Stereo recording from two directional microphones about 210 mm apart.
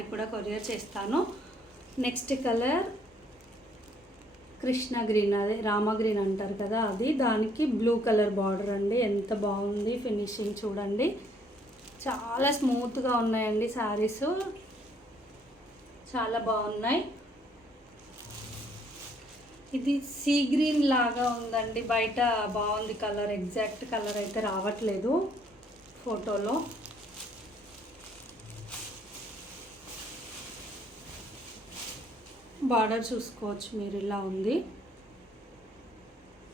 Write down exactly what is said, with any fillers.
కూడా కొరియర్ చేస్తాను. Next colour Krishna green, అదే రామ గ్రీన్ అంటారు కదా అది, దానికి బ్లూ కలర్ బార్డర్ అండి. ఎంత బాగుంది ఫినిషింగ్ చూడండి, చాలా స్మూత్గా ఉన్నాయండి శారీస్, చాలా బాగున్నాయి. ఇది సీ గ్రీన్ లాగా ఉందండి, బయట బాగుంది కలర్, ఎగ్జాక్ట్ కలర్ అయితే రావట్లేదు ఫోటోలో. బార్డర్ చూసుకోవచ్చు మీరు, ఇలా ఉంది.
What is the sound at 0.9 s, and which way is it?
A woman's voice, centre (ahead or behind).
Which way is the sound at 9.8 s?
15° left (ahead or behind).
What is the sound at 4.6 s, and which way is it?
A woman's voice, 15° left (ahead or behind).